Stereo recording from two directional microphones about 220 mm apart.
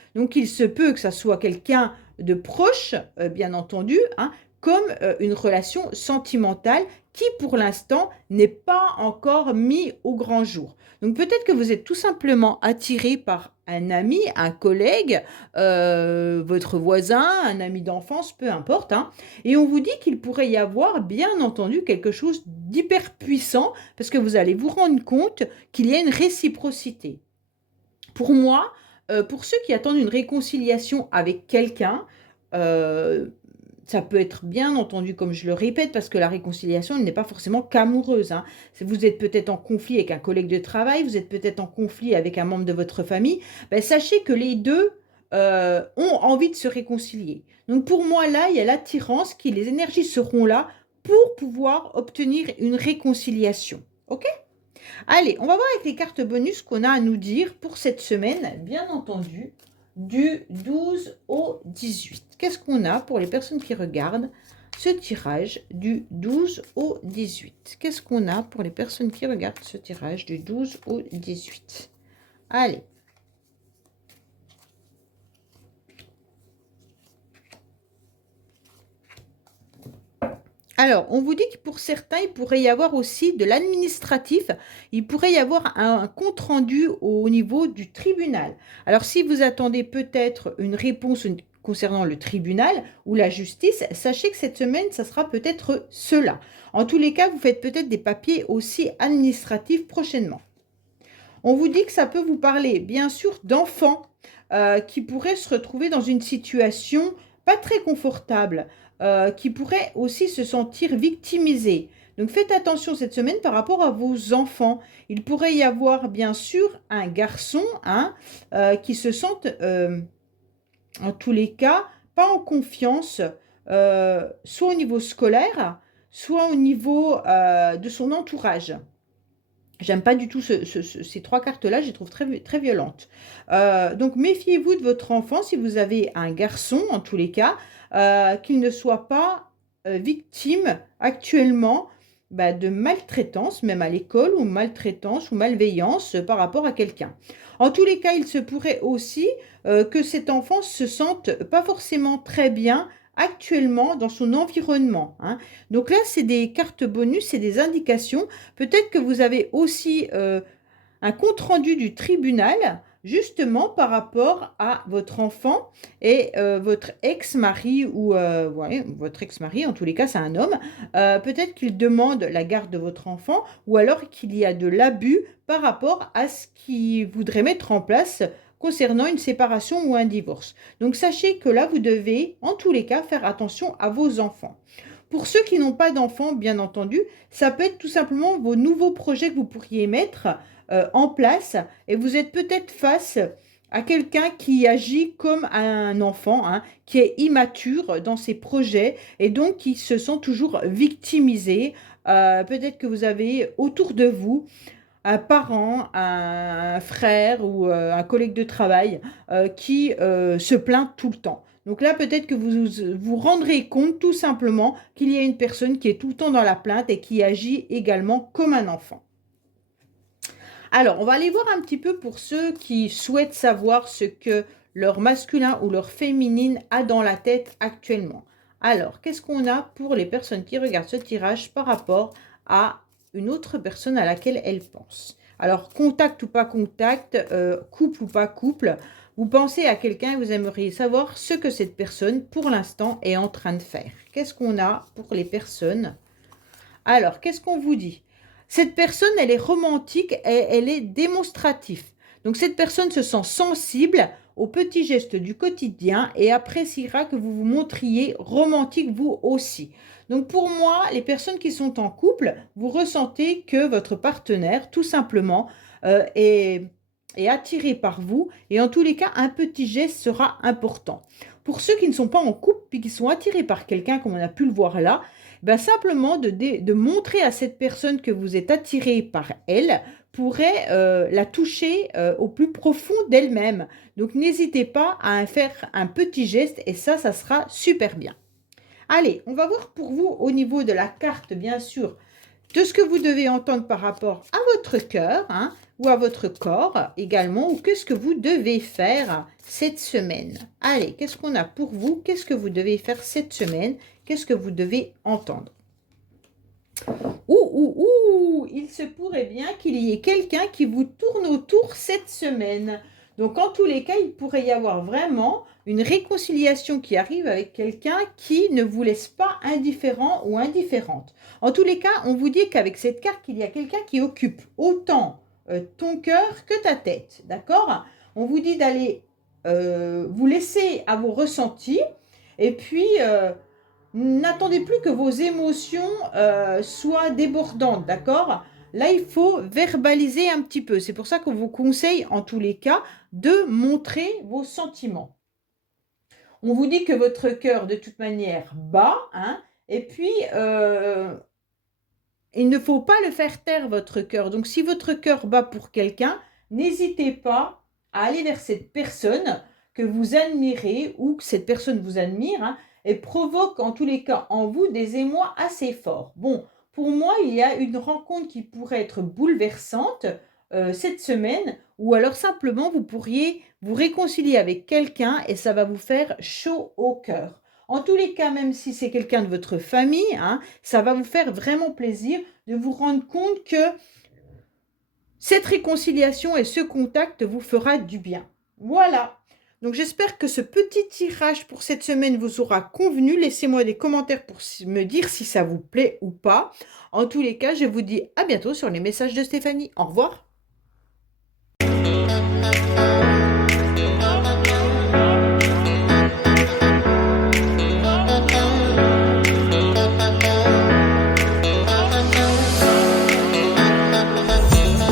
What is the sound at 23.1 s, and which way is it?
A child's voice, 40° right (ahead or behind).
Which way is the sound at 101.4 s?
40° right (ahead or behind).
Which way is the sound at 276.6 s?
40° right (ahead or behind).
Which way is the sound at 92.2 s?
40° right (ahead or behind).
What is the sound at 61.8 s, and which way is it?
A woman's voice, 45° right (ahead or behind).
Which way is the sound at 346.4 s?
45° right (ahead or behind).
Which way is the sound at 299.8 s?
45° right (ahead or behind).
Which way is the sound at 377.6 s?
45° right (ahead or behind).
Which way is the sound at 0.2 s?
40° right (ahead or behind).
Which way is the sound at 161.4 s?
40° right (ahead or behind).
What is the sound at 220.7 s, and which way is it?
Speech, 40° right (ahead or behind).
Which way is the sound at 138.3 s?
40° right (ahead or behind).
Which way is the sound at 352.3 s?
45° right (ahead or behind).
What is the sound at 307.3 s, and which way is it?
A woman's voice, 45° right (ahead or behind).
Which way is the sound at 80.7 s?
45° right (ahead or behind).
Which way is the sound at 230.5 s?
40° right (ahead or behind).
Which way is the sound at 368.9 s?
45° right (ahead or behind).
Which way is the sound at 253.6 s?
40° right (ahead or behind).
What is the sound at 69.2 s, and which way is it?
Speech, 40° right (ahead or behind).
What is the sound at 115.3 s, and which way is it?
Speech, 40° right (ahead or behind).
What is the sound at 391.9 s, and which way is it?
Speech, 40° right (ahead or behind).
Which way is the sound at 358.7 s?
45° right (ahead or behind).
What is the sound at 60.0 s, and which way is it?
A woman's voice, 45° right (ahead or behind).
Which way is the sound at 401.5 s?
Centre (ahead or behind).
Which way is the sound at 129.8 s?
40° right (ahead or behind).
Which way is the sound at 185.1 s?
40° right (ahead or behind).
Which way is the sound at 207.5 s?
40° right (ahead or behind).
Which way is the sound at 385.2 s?
45° right (ahead or behind).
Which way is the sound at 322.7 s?
45° right (ahead or behind).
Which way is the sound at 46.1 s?
40° right (ahead or behind).